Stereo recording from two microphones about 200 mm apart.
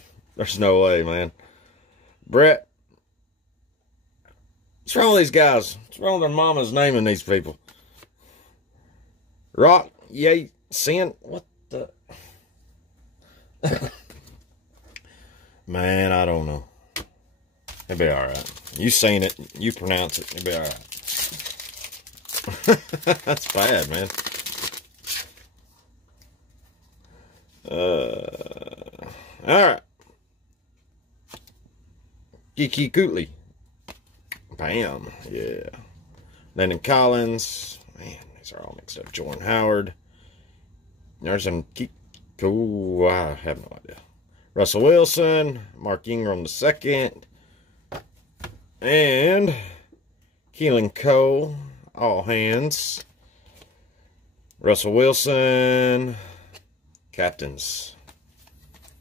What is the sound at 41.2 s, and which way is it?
Speech, 35° left (ahead or behind).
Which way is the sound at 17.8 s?
50° left (ahead or behind).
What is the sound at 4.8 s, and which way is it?
Speech, 35° left (ahead or behind).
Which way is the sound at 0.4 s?
35° left (ahead or behind).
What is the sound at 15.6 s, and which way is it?
Speech, 40° left (ahead or behind).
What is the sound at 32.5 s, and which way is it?
Speech, 35° left (ahead or behind).